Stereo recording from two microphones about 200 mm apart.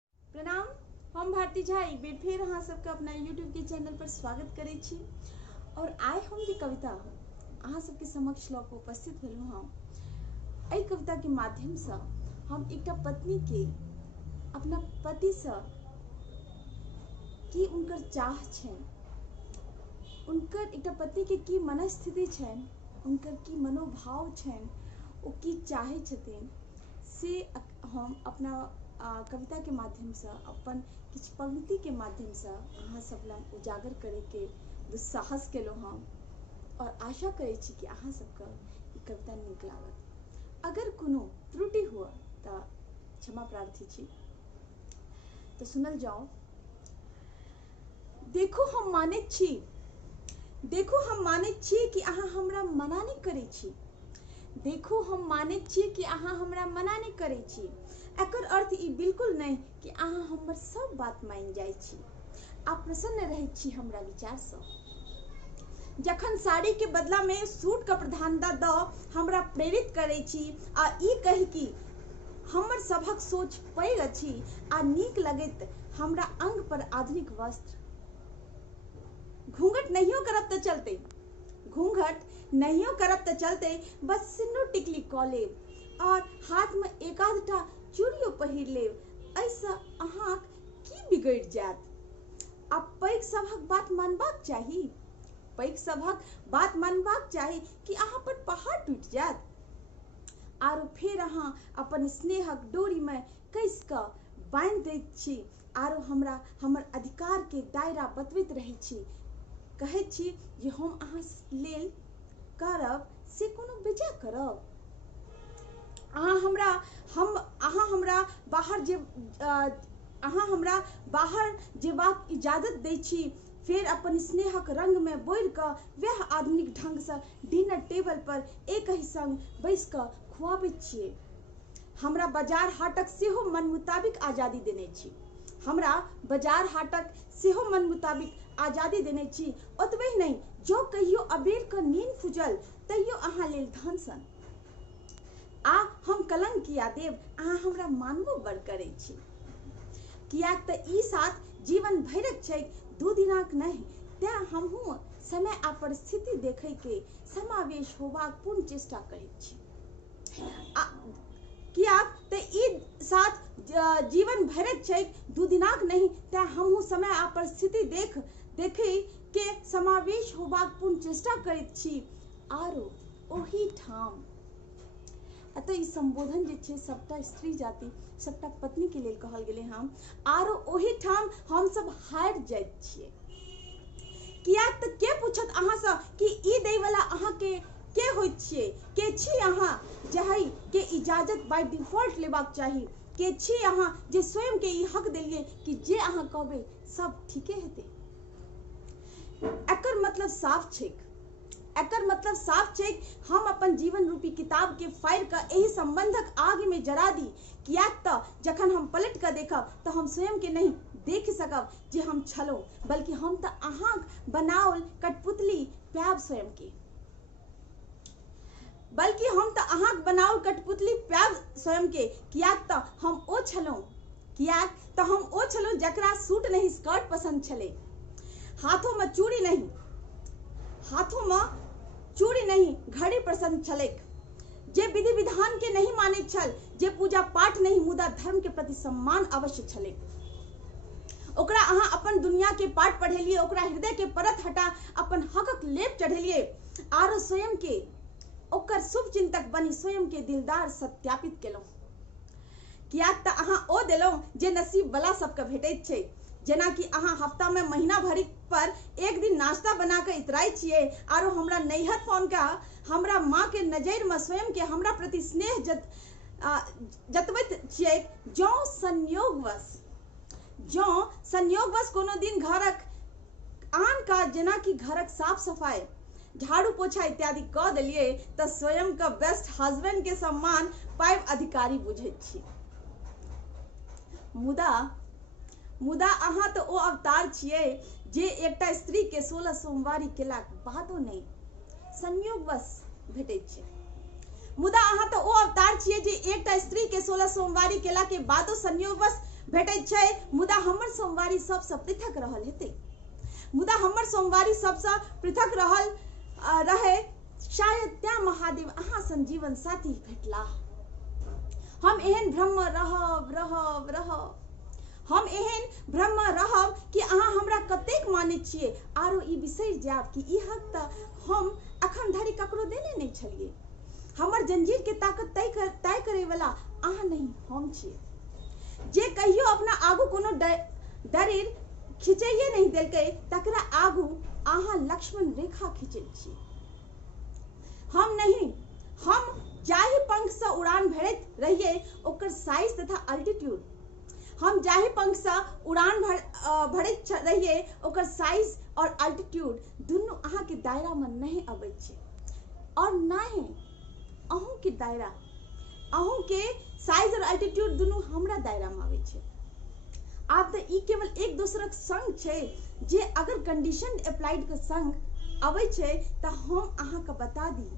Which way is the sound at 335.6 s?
25° right (ahead or behind).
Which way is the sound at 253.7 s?
10° right (ahead or behind).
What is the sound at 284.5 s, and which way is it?
A woman's voice, 10° right (ahead or behind).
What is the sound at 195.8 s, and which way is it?
Speech, 5° right (ahead or behind).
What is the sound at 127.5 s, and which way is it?
A woman's voice, 5° right (ahead or behind).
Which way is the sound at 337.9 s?
10° right (ahead or behind).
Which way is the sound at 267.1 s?
10° right (ahead or behind).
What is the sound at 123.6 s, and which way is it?
A woman's voice, 10° right (ahead or behind).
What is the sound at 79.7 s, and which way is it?
A woman's voice, 10° right (ahead or behind).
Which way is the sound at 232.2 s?
10° right (ahead or behind).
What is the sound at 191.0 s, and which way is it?
A woman's voice, 10° right (ahead or behind).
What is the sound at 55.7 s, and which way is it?
A woman's voice, 5° right (ahead or behind).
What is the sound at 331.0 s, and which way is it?
A woman's voice, 45° right (ahead or behind).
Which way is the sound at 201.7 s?
5° right (ahead or behind).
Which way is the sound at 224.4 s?
10° right (ahead or behind).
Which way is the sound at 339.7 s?
10° right (ahead or behind).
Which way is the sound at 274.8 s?
25° right (ahead or behind).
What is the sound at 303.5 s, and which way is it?
Speech, 10° right (ahead or behind).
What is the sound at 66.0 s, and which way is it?
A woman's voice, 10° right (ahead or behind).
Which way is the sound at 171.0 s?
25° right (ahead or behind).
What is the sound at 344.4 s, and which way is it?
Speech, 10° right (ahead or behind).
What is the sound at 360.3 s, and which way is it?
A child's voice, 10° right (ahead or behind).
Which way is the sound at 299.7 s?
10° right (ahead or behind).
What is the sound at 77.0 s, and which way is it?
A woman's voice, 25° right (ahead or behind).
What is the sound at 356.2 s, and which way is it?
A child's voice, 10° right (ahead or behind).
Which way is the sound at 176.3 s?
25° right (ahead or behind).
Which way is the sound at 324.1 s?
10° right (ahead or behind).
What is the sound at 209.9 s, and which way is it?
A woman's voice, 30° right (ahead or behind).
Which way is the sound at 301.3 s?
30° right (ahead or behind).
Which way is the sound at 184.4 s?
10° right (ahead or behind).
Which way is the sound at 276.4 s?
10° right (ahead or behind).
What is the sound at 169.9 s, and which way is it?
A woman's voice, 10° right (ahead or behind).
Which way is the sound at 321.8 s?
10° right (ahead or behind).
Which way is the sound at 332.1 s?
10° right (ahead or behind).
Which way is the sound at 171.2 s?
10° right (ahead or behind).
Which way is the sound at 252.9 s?
10° right (ahead or behind).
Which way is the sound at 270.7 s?
10° right (ahead or behind).